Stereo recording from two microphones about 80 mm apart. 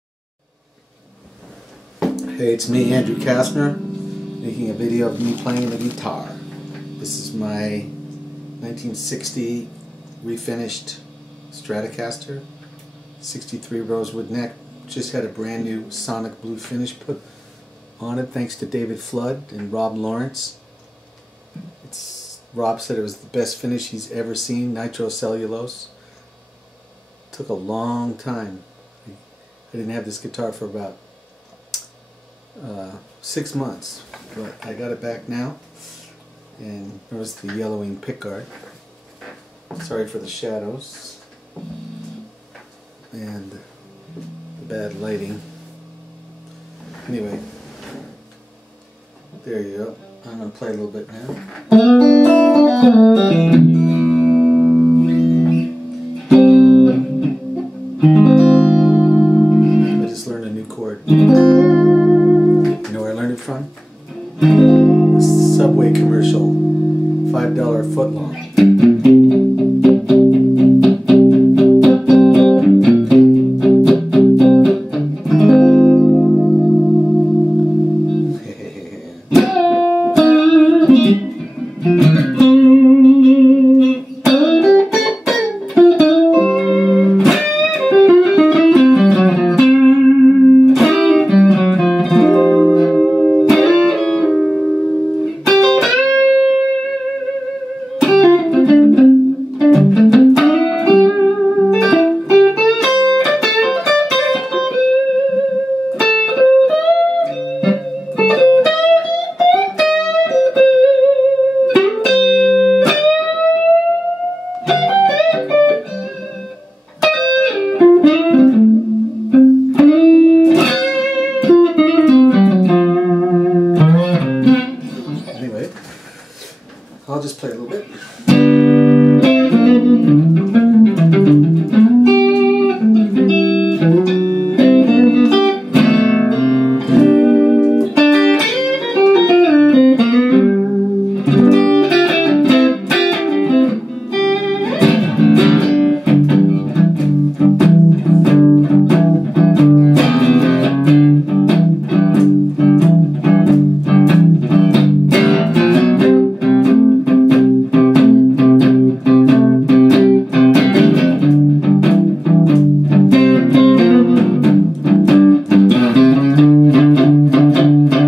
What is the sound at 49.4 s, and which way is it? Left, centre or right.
Speech, centre.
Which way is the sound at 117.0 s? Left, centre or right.
Centre.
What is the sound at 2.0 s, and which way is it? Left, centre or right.
Speech, centre.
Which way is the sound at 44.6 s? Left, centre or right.
Centre.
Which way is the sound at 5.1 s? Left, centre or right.
Right.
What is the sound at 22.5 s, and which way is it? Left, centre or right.
Speech, centre.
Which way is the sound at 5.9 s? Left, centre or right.
Centre.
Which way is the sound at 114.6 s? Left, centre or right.
Centre.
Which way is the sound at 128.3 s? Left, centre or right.
Centre.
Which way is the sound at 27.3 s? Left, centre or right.
Centre.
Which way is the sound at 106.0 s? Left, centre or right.
Centre.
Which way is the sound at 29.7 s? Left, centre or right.
Centre.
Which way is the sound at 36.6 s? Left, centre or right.
Centre.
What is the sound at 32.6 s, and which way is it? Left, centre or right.
Speech, centre.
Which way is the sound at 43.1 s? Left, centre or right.
Centre.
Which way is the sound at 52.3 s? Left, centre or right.
Centre.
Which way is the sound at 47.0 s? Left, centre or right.
Centre.